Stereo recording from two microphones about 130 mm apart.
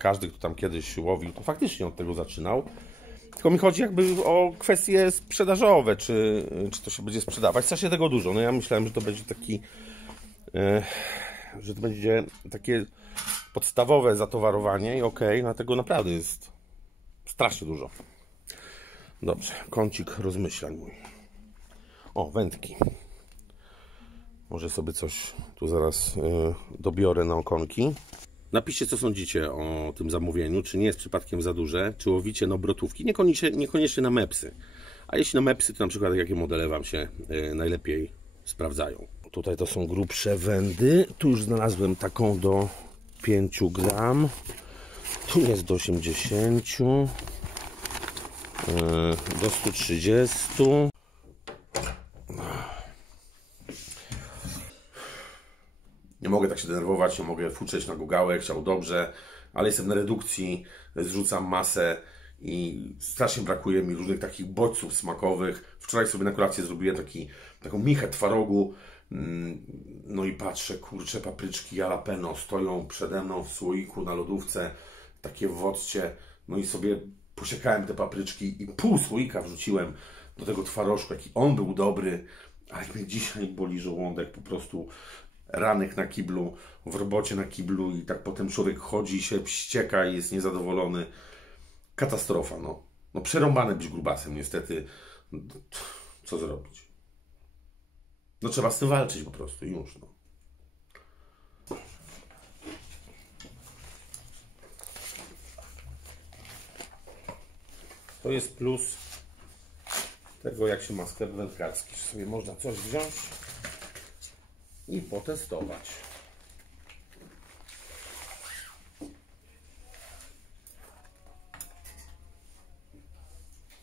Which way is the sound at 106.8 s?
35° left (ahead or behind).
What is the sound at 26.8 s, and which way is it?
Speech, 5° left (ahead or behind).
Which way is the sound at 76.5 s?
10° right (ahead or behind).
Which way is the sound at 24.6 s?
15° right (ahead or behind).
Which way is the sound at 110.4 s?
10° left (ahead or behind).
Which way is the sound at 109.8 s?
25° left (ahead or behind).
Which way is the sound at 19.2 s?
15° right (ahead or behind).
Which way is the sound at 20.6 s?
Centre (ahead or behind).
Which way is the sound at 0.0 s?
Centre (ahead or behind).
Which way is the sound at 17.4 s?
10° right (ahead or behind).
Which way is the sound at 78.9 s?
15° right (ahead or behind).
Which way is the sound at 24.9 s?
35° right (ahead or behind).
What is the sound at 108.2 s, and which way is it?
Speech, 15° left (ahead or behind).